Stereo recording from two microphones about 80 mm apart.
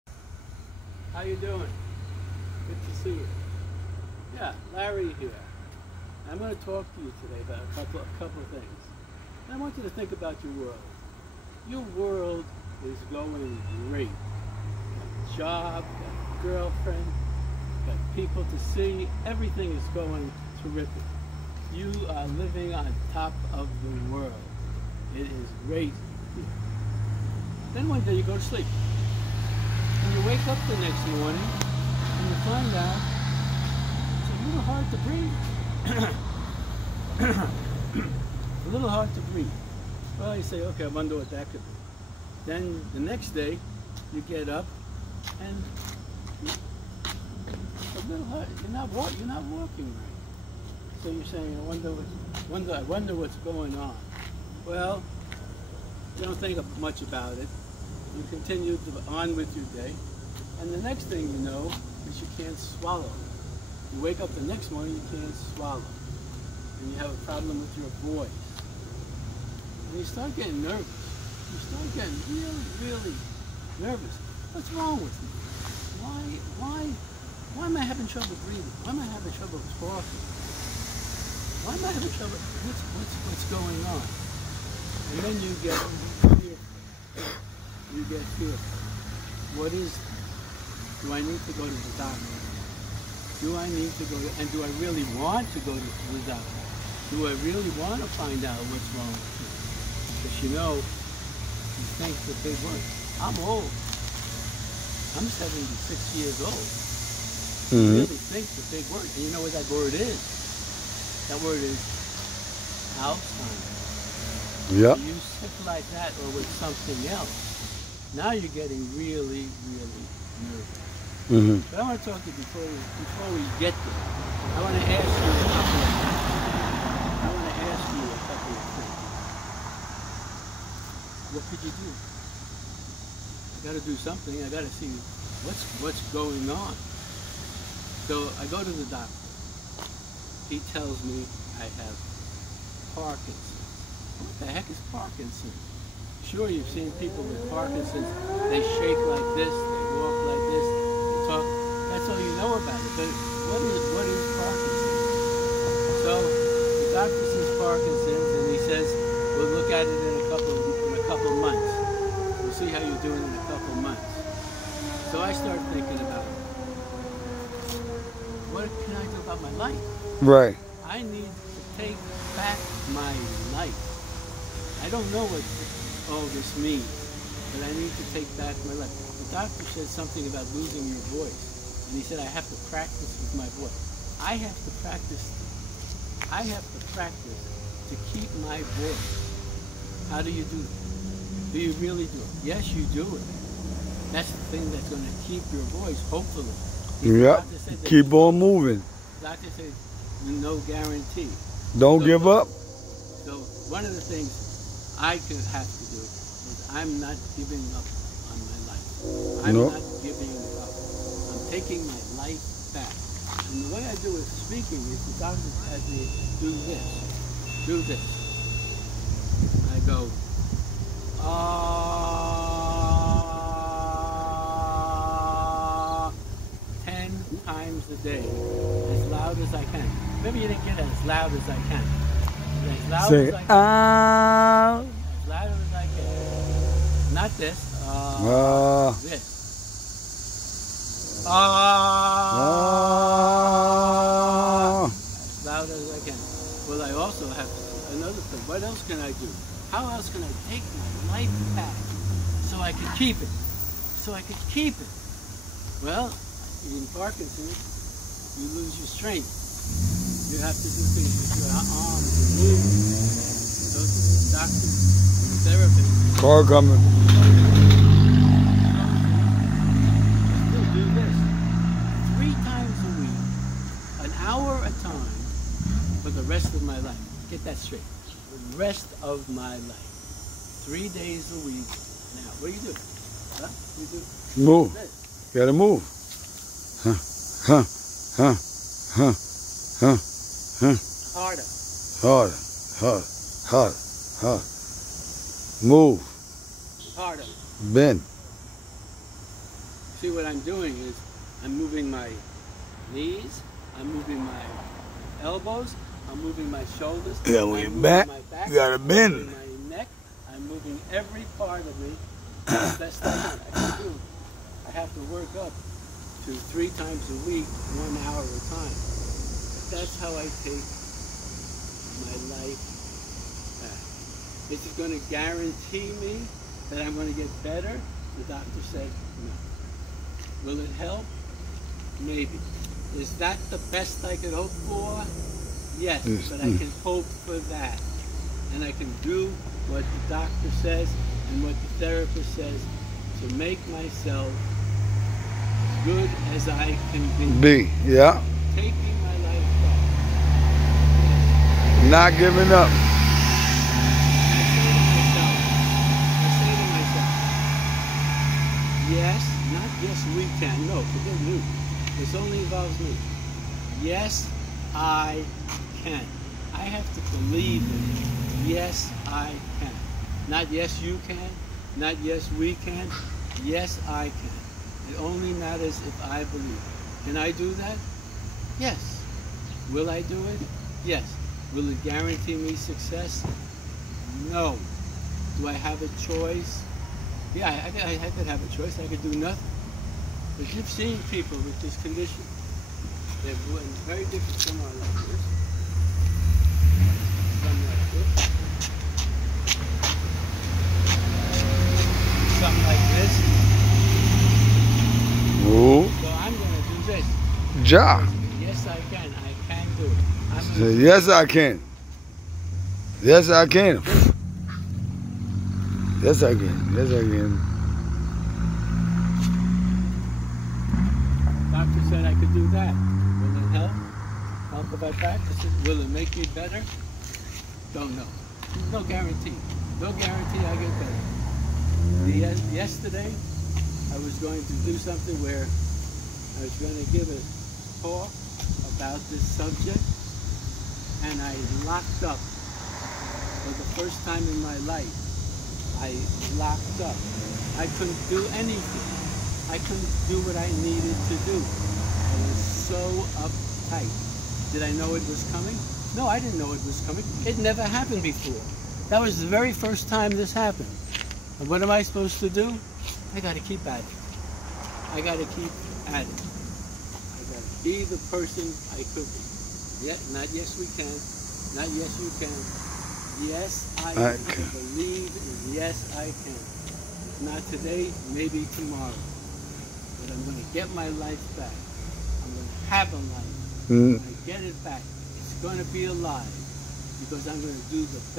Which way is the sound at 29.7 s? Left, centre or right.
Centre.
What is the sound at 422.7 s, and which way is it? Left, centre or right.
Vehicle, centre.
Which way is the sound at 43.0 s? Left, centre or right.
Left.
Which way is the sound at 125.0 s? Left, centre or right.
Right.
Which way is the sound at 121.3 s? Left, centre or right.
Centre.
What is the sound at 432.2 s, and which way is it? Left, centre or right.
Speech, centre.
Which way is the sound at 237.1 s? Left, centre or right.
Centre.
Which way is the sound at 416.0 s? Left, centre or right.
Centre.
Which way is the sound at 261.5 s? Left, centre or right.
Centre.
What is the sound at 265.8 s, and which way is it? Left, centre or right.
Speech, centre.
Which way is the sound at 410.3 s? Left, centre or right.
Centre.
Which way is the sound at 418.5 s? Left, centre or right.
Centre.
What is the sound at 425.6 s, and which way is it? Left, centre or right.
Speech, right.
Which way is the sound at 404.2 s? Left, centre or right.
Centre.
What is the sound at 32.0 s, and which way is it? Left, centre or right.
Vehicle, centre.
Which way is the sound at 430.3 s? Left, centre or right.
Centre.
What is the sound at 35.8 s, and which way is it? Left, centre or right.
Speech, left.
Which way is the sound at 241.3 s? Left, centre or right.
Centre.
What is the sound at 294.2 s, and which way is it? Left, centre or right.
Speech, centre.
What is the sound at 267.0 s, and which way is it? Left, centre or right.
Vehicle, centre.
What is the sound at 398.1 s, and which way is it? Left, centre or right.
Writing, centre.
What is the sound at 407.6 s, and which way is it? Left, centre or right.
Speech, centre.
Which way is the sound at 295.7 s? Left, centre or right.
Centre.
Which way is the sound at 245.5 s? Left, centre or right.
Centre.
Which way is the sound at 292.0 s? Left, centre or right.
Centre.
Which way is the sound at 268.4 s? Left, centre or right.
Centre.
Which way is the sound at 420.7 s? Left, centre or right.
Centre.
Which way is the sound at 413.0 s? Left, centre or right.
Centre.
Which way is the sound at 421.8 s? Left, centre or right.
Centre.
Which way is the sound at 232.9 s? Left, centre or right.
Left.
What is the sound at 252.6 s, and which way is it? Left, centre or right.
Speech, centre.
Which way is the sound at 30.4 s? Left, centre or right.
Centre.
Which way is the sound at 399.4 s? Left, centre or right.
Centre.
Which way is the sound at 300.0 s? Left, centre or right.
Centre.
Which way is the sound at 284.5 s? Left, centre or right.
Centre.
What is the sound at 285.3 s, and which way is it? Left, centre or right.
Speech, centre.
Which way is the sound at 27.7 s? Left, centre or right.
Left.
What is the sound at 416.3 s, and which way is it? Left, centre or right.
Speech, centre.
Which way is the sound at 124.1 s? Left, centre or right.
Centre.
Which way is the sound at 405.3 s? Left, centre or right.
Centre.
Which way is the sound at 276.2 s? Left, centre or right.
Left.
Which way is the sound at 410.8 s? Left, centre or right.
Centre.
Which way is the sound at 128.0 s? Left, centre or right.
Centre.